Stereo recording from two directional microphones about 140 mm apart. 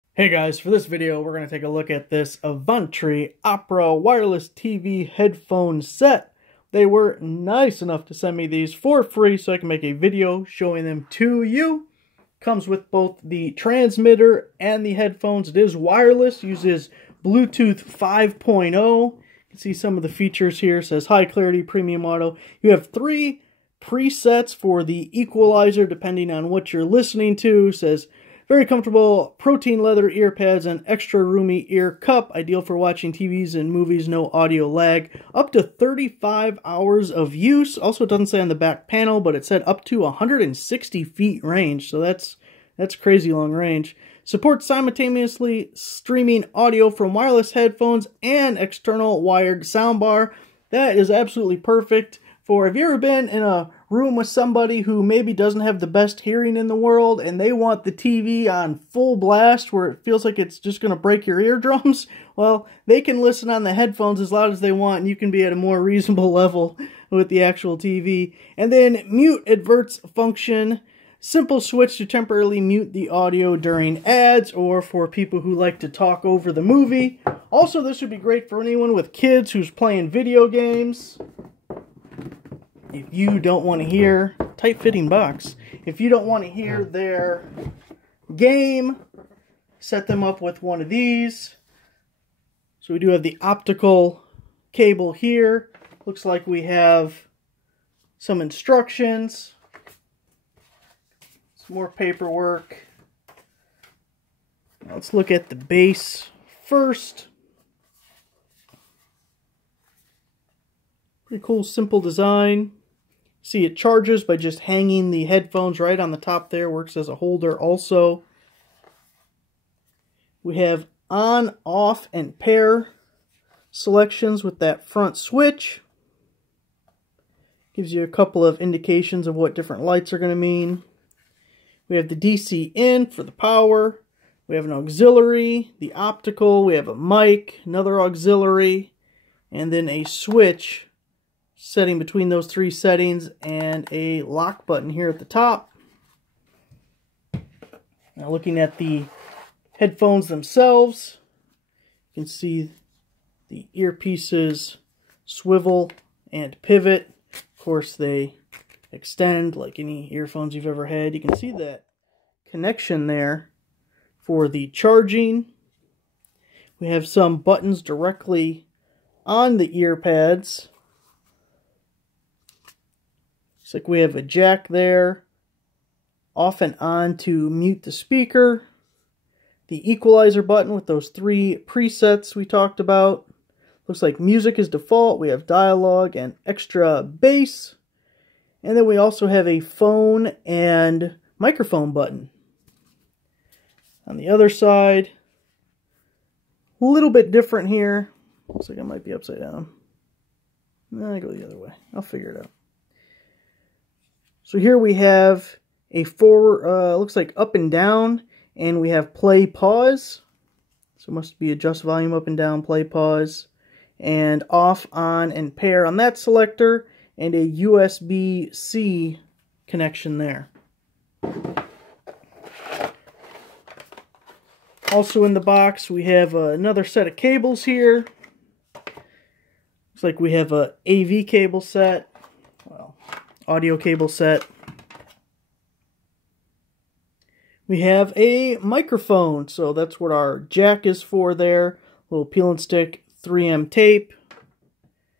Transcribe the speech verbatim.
Hey guys, for this video we're going to take a look at this Avantri Opera wireless T V headphone set. They were nice enough to send me these for free so I can make a video showing them to you. Comes with both the transmitter and the headphones. It is wireless, uses Bluetooth five point oh. You can see some of the features here. It says high clarity premium audio. You have three presets for the equalizer depending on what you're listening to. It says very comfortable protein leather ear pads and extra roomy ear cup. Ideal for watching T Vs and movies, no audio lag. Up to thirty-five hours of use. Also, it doesn't say on the back panel, but it said up to one hundred sixty feet range. So that's, that's crazy long range. Supports simultaneously streaming audio from wireless headphones and external wired soundbar. That is absolutely perfect. For have you ever been in a room with somebody who maybe doesn't have the best hearing in the world and they want the T V on full blast where it feels like it's just going to break your eardrums? Well, they can listen on the headphones as loud as they want and you can be at a more reasonable level with the actual T V. And then mute adverts function. Simple switch to temporarily mute the audio during ads or for people who like to talk over the movie. Also, this would be great for anyone with kids who's playing video games. If you don't want to hear, tight-fitting box, if you don't want to hear their game, set them up with one of these. So we do have the optical cable here. Looks like we have some instructions, some more paperwork. Let's look at the base first. Pretty cool, simple design. See, it charges by just hanging the headphones right on the top there. Works as a holder also. We have on, off, and pair selections with that front switch. Gives you a couple of indications of what different lights are going to mean. We have the D C in for the power. We have an auxiliary, the optical. We have a mic, another auxiliary, and then a switch setting between those three settings and a lock button here at the top. Now looking at the headphones themselves, you can see the earpieces swivel and pivot. Of course, they extend like any earphones you've ever had. You can see that connection there for the charging. We have some buttons directly on the ear pads. Looks like we have a jack there, off and on to mute the speaker, the equalizer button with those three presets we talked about. Looks like music is default. We have dialogue and extra bass. And then we also have a phone and microphone button. On the other side, a little bit different here. Looks like I might be upside down. No, I go the other way. I'll figure it out. So here we have a forward, uh, looks like up and down, and we have play pause. So it must be adjust volume up and down, play pause, and off, on, and pair on that selector, and a U S B C connection there. Also in the box, we have uh, another set of cables here. Looks like we have a A V cable set. Well, audio cable set. We have a microphone, so that's what our jack is for there. Little peel and stick three M tape.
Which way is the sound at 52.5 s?
55° left (ahead or behind).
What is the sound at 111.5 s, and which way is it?
Speech, 35° left (ahead or behind).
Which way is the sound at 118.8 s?
30° left (ahead or behind).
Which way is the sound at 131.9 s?
35° left (ahead or behind).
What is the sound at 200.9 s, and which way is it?
Speech, 25° left (ahead or behind).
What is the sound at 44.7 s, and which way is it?
Speech, 45° left (ahead or behind).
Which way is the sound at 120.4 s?
45° left (ahead or behind).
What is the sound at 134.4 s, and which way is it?
Speech, 60° left (ahead or behind).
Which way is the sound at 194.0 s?
55° left (ahead or behind).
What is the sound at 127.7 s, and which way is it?
Speech, 35° left (ahead or behind).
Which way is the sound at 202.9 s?
30° left (ahead or behind).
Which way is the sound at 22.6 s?
40° left (ahead or behind).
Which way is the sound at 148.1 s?
75° left (ahead or behind).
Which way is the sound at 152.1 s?
30° left (ahead or behind).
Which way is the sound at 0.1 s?
55° left (ahead or behind).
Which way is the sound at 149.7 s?
90° left.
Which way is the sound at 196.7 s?
25° left (ahead or behind).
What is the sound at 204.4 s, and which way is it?
Speech, 25° left (ahead or behind).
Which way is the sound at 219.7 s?
50° left (ahead or behind).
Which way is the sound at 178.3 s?
30° left (ahead or behind).